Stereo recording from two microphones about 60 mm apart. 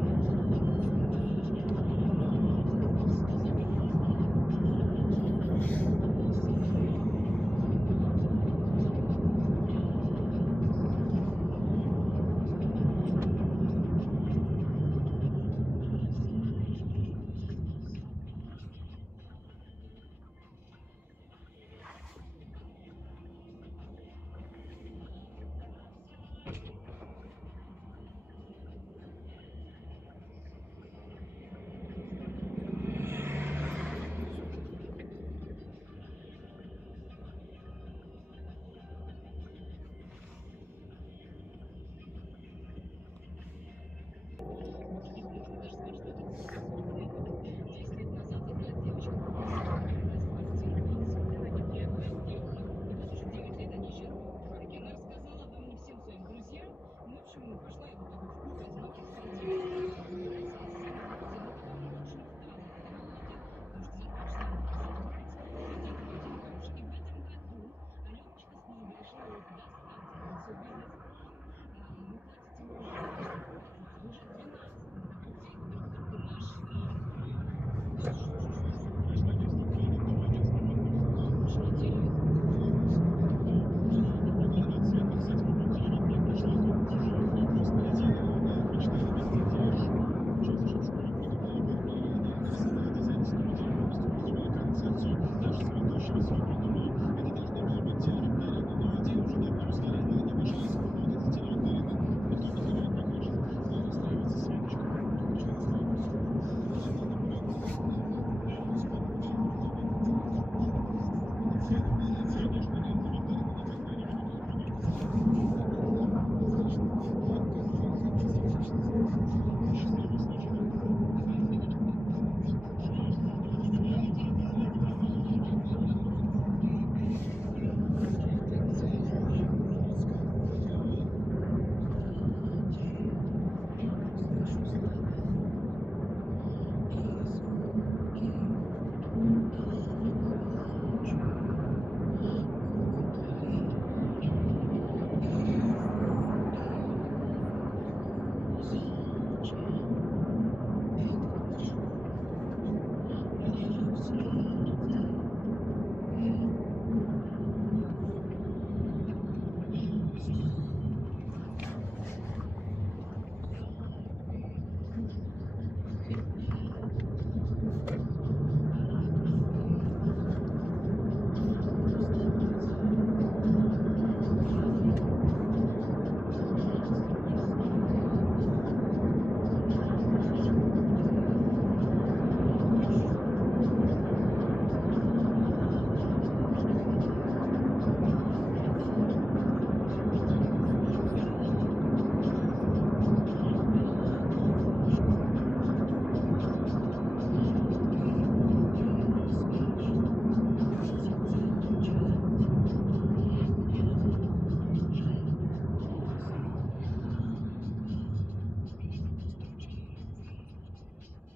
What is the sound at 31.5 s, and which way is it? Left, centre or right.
Vehicle, right.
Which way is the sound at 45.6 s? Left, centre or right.
Right.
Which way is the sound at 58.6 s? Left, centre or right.
Right.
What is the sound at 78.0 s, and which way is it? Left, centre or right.
Vehicle, right.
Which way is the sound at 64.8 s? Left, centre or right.
Right.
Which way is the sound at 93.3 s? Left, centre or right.
Right.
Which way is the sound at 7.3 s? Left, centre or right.
Centre.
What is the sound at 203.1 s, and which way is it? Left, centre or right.
Vehicle, right.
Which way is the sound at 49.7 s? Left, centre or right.
Right.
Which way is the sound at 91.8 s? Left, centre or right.
Right.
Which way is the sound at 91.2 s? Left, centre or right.
Right.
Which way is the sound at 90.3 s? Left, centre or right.
Right.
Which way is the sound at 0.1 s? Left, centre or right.
Right.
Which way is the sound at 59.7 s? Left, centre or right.
Right.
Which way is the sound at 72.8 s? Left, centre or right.
Right.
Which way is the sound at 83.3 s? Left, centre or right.
Right.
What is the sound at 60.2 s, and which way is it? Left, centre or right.
Vehicle, right.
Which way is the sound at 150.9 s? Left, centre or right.
Right.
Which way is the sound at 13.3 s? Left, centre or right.
Centre.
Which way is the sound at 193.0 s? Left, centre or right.
Right.